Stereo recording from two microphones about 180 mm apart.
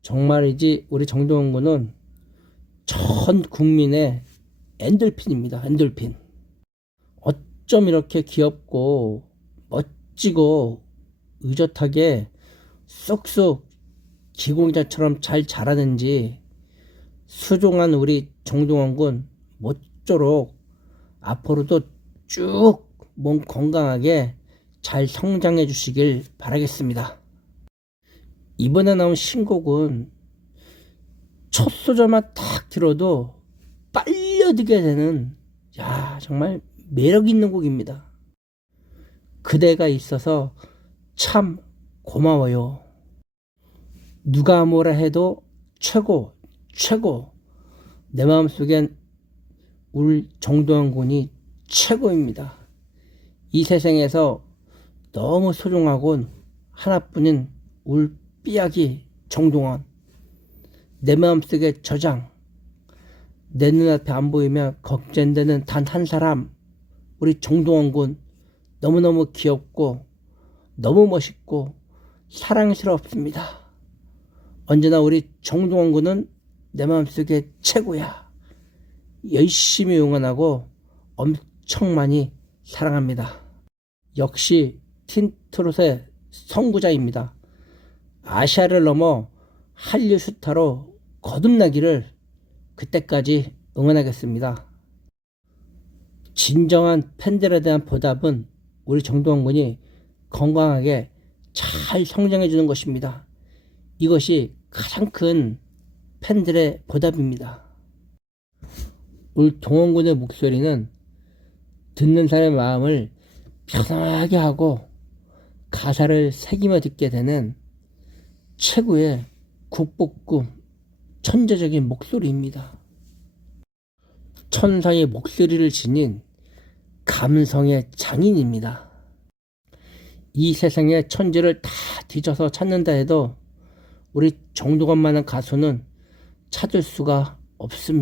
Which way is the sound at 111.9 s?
30° left (ahead or behind).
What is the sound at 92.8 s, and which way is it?
Speech, 25° left (ahead or behind).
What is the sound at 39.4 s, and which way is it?
Speech, 20° left (ahead or behind).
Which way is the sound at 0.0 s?
25° left (ahead or behind).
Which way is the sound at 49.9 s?
20° left (ahead or behind).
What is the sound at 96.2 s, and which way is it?
Speech, 25° left (ahead or behind).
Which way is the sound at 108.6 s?
65° left (ahead or behind).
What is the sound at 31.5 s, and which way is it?
Speech, 20° left (ahead or behind).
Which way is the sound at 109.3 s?
30° left (ahead or behind).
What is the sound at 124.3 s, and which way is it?
Speech, 25° left (ahead or behind).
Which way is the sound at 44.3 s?
25° left (ahead or behind).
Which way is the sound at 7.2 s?
25° left (ahead or behind).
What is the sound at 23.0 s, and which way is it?
Speech, 20° left (ahead or behind).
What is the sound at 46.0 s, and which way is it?
Speech, 25° left (ahead or behind).